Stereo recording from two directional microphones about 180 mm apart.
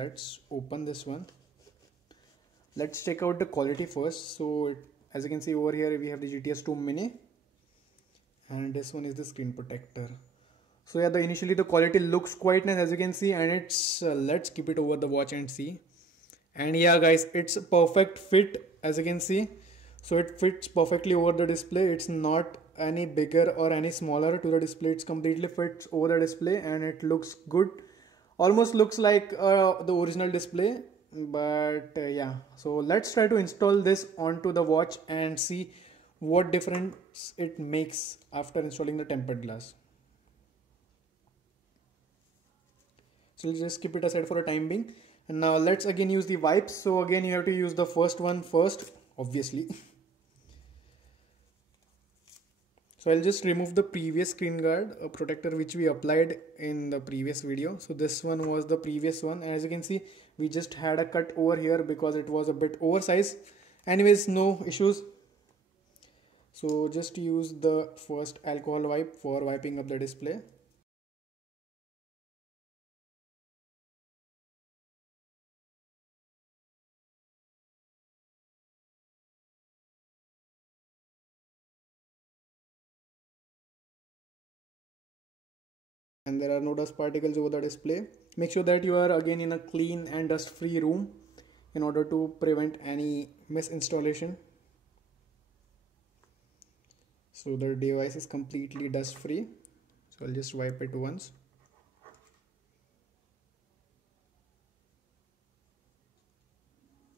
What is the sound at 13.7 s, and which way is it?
Speech, 30° left (ahead or behind).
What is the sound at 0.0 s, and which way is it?
Speech, 25° left (ahead or behind).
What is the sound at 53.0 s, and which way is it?
Speech, 35° left (ahead or behind).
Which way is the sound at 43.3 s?
30° left (ahead or behind).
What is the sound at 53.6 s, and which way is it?
Speech, 50° left (ahead or behind).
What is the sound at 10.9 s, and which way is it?
Speech, 20° left (ahead or behind).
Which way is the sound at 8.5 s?
30° left (ahead or behind).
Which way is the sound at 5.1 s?
15° left (ahead or behind).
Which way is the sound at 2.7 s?
15° left (ahead or behind).